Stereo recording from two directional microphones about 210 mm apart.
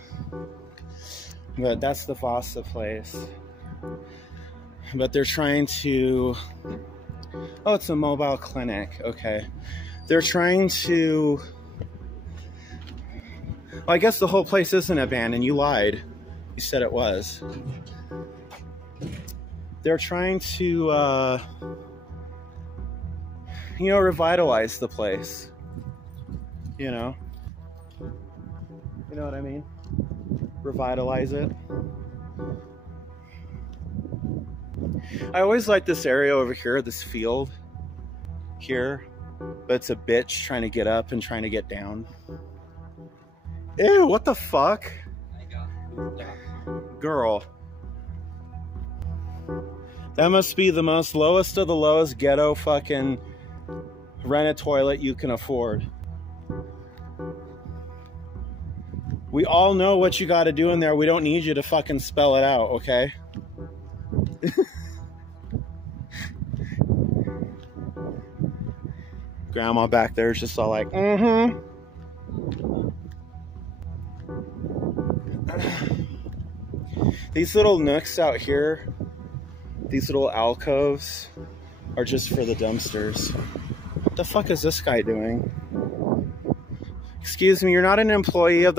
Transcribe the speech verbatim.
But that's the Vasa place. But they're trying to, oh, it's a mobile clinic, okay. They're trying to, well, I guess the whole place isn't abandoned. You lied. You said it was. They're trying to, uh, you know, revitalize the place. You know? You know what I mean? Revitalize it. I always like this area over here, this field here, but it's a bitch trying to get up and trying to get down. Ew, what the fuck? Girl. That must be the most lowest of the lowest ghetto fucking rent a toilet you can afford. We all know what you got to do in there. We don't need you to fucking spell it out, okay? Grandma back there is just all like, mm-hmm. These little nooks out here, these little alcoves, are just for the dumpsters. What the fuck is this guy doing? Excuse me, you're not an employee of the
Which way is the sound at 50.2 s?
35° left (ahead or behind).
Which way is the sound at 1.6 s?
20° left (ahead or behind).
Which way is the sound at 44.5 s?
10° left (ahead or behind).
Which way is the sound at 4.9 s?
25° left (ahead or behind).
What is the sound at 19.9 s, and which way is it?
Speech, 15° left (ahead or behind).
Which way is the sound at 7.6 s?
15° left (ahead or behind).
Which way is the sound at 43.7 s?
25° left (ahead or behind).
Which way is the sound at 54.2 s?
20° left (ahead or behind).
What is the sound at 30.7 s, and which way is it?
Speech, 15° left (ahead or behind).